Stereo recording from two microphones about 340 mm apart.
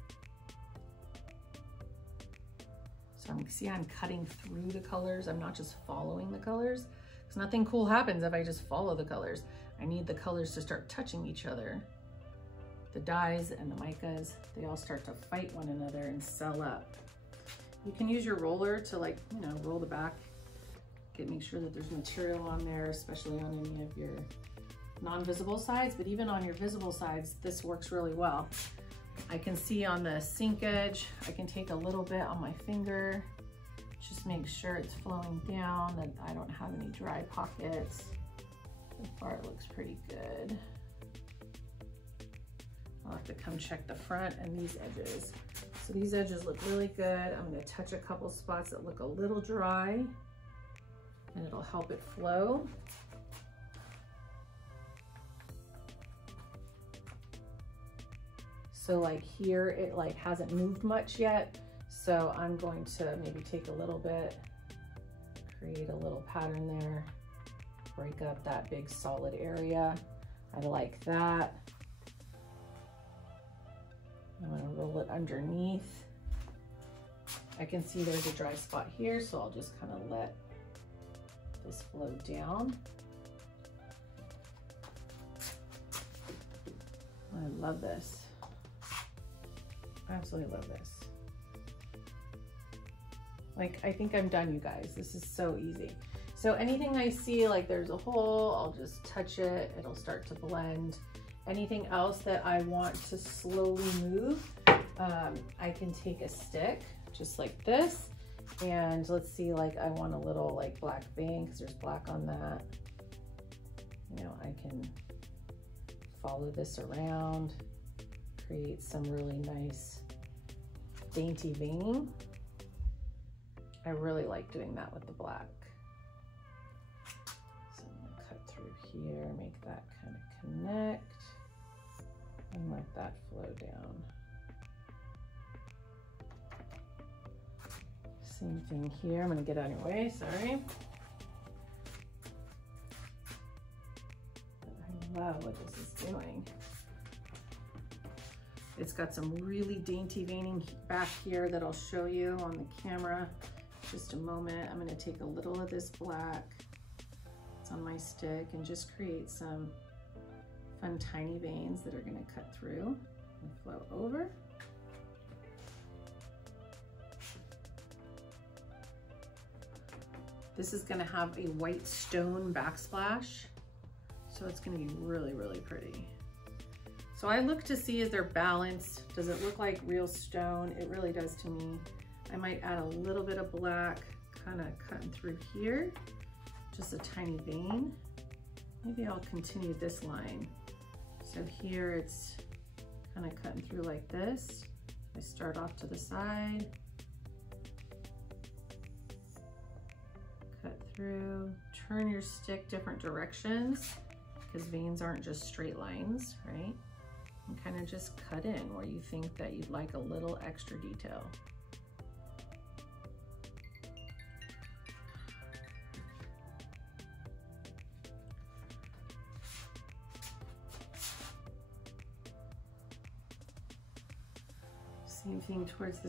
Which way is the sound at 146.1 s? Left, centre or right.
Centre.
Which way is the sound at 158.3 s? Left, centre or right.
Centre.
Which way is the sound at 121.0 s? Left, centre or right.
Centre.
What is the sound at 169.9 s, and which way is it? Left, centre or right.
Speech, centre.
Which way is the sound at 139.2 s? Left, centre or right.
Centre.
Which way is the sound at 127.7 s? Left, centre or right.
Centre.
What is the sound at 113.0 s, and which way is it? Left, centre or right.
Music, centre.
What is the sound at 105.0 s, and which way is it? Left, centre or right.
Speech, centre.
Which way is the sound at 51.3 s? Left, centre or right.
Centre.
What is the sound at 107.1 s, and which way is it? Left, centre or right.
Speech, centre.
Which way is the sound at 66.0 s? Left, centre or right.
Centre.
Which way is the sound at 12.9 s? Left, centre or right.
Centre.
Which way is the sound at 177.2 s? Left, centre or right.
Centre.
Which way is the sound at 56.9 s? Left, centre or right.
Centre.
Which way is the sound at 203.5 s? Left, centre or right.
Centre.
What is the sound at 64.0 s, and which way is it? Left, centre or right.
Speech, centre.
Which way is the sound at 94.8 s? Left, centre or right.
Centre.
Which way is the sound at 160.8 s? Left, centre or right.
Centre.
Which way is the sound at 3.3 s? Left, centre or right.
Centre.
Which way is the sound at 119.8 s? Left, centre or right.
Centre.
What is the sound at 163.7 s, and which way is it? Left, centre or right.
A woman's voice, centre.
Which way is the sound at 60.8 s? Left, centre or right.
Centre.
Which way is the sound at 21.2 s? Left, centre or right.
Centre.